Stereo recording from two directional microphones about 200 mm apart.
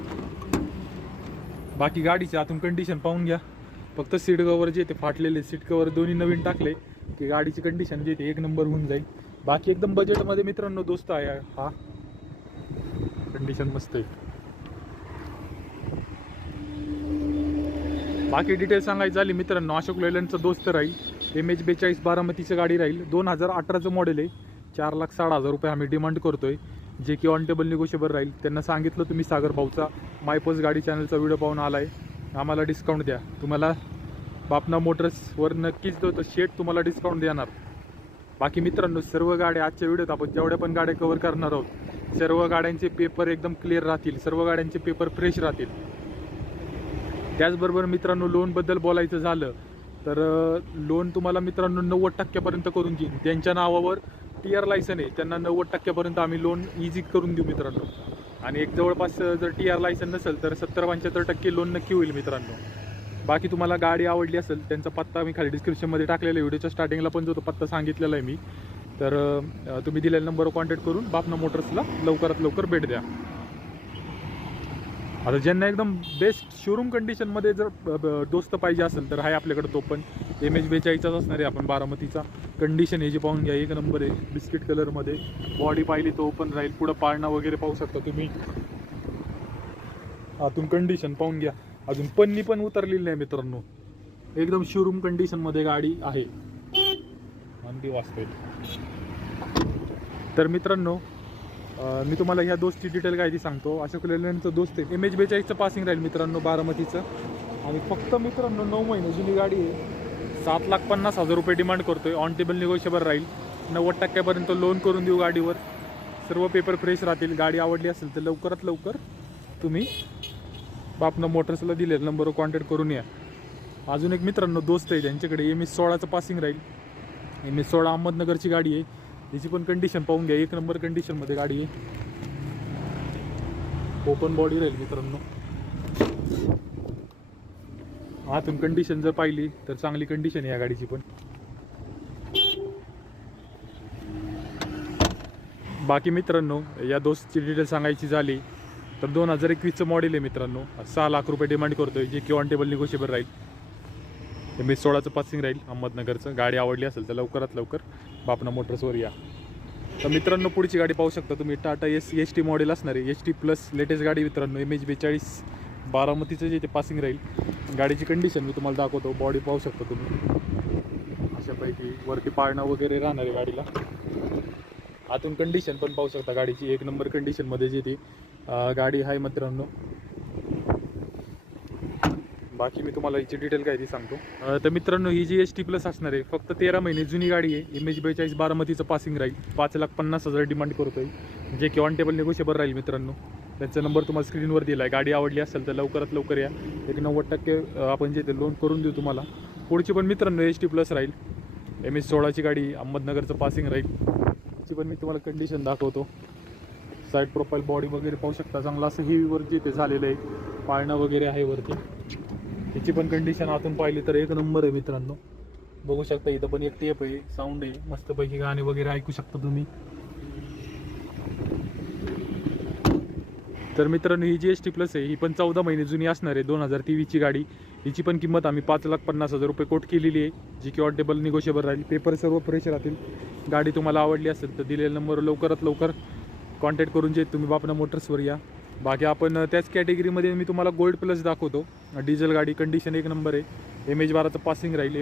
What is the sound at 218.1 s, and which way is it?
Speech, centre (ahead or behind).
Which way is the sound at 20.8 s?
45° right (ahead or behind).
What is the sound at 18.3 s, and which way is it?
Speech, centre (ahead or behind).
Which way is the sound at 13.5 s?
10° left (ahead or behind).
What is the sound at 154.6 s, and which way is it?
Speech, centre (ahead or behind).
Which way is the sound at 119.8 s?
45° right (ahead or behind).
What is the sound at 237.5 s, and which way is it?
Speech, 20° left (ahead or behind).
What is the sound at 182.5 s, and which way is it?
Speech, 15° left (ahead or behind).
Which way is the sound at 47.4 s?
5° left (ahead or behind).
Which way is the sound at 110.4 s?
10° left (ahead or behind).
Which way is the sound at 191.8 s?
Centre (ahead or behind).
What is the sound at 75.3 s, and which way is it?
Speech, 5° left (ahead or behind).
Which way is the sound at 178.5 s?
20° right (ahead or behind).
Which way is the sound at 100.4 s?
10° left (ahead or behind).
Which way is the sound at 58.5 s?
5° left (ahead or behind).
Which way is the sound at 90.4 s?
15° right (ahead or behind).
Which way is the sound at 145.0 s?
30° left (ahead or behind).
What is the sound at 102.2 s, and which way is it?
Speech, 15° left (ahead or behind).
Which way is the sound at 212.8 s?
10° right (ahead or behind).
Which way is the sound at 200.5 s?
5° left (ahead or behind).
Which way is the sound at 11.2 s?
10° right (ahead or behind).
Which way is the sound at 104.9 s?
10° left (ahead or behind).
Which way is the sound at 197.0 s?
20° left (ahead or behind).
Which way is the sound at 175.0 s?
20° right (ahead or behind).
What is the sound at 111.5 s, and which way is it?
A man's voice, 5° left (ahead or behind).